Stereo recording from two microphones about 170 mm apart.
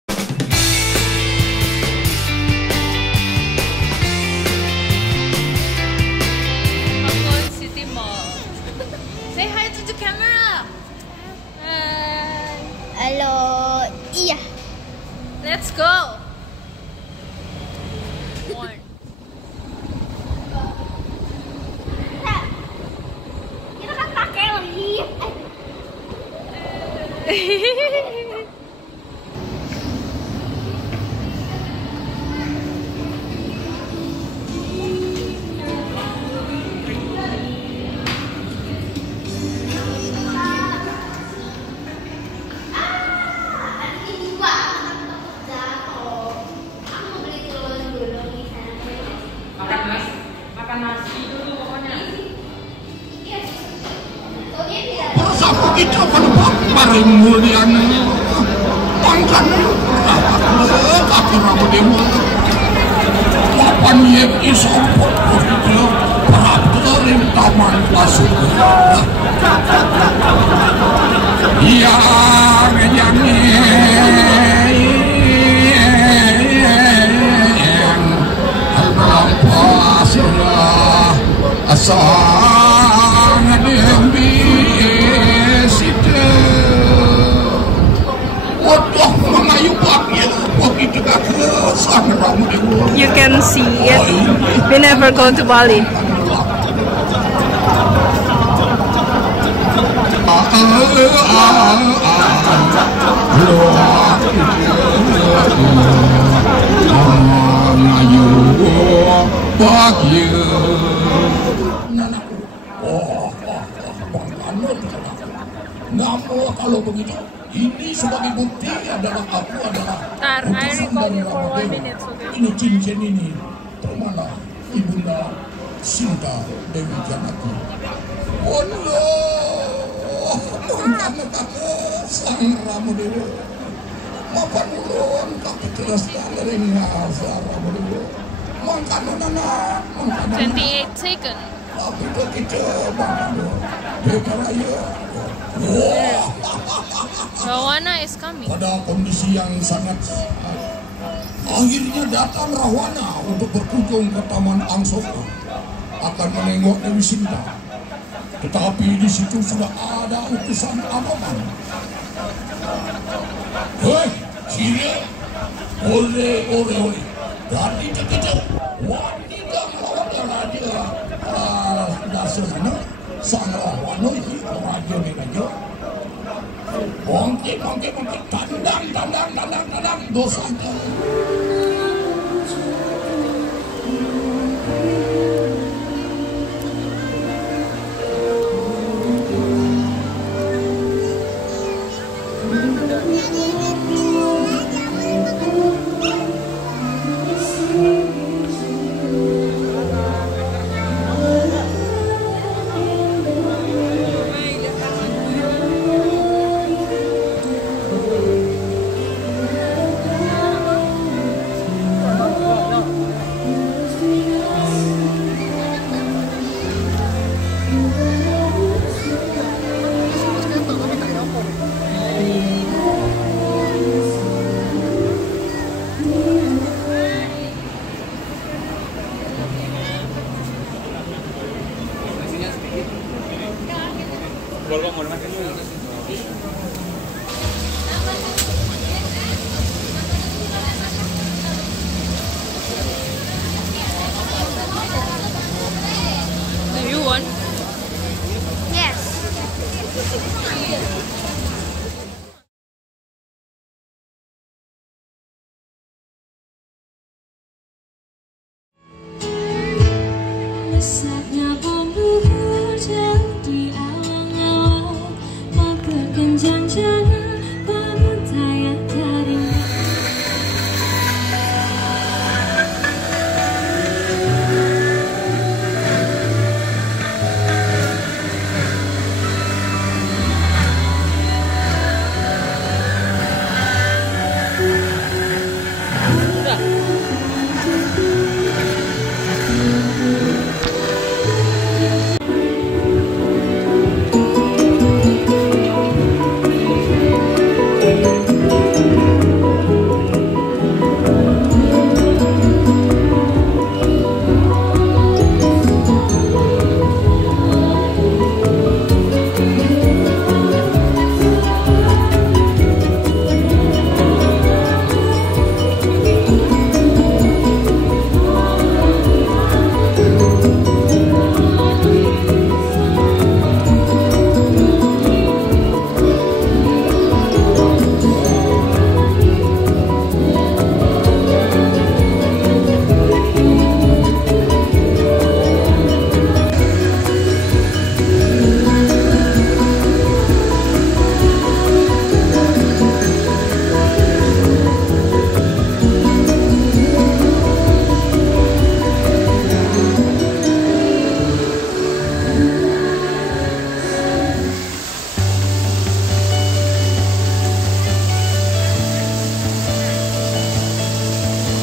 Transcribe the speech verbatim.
Say hi to the camera. Hi. Hello. Yeah. Let's go. One. Kita kan pakai lagi. Kita berbuat paling mulia nih, angkat kaki ramu demo, papan yang isopot itu peraturan taman klasik. Iya, ngejani, alhamdulillah sudah asal ngedembi. You can see it. We never go to Bali. Namun kalau begitu, ini sebagai bukti adalah aku adalah Tar, I record you for one minute, okay? Ini cincin ini termana Ibunda Sinta Dewi Janaki. Oh no, kamu-kamu sang Ramu Dewi. Mapan ulun tapi terus dari ngasa Ramu Dewi. Mangkano nana, mangkano. twenty-eight seconds. Tapi begitu mangkano. Bekeraya. Rahwana is coming. Pada kondisi yang sangat akhirnya datang Rahwana untuk berkunjung ke Taman Angsoka akan menengok Dewi Sinta. Tetapi di situ sudah ada utusan Anoman. Hei, sini, oleh oleh oleh. Jadi dikejar wanita melawan raja. Ah, dasar sana. Sang Rahwana itu raja raja. Bongkit, bongkit, bongkit, tandang, tandang, tandang, tandang, dosanya. Volvo a makin dulu. Do you want? Yes. Lesaknya pembunuh jauh di awang-awang, menggenjang jangan bangun tayang terindah.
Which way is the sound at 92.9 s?
10° right (ahead or behind).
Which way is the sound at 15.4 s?
5° left (ahead or behind).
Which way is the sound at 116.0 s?
55° right (ahead or behind).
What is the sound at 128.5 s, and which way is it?
Speech, 60° right (ahead or behind).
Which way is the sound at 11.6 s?
25° left (ahead or behind).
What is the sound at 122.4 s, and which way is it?
Speech, 50° right (ahead or behind).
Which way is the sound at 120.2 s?
5° right (ahead or behind).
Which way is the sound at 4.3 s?
Centre (ahead or behind).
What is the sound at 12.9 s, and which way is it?
Child singing, 45° right (ahead or behind).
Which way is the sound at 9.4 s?
15° left (ahead or behind).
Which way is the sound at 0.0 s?
Centre (ahead or behind).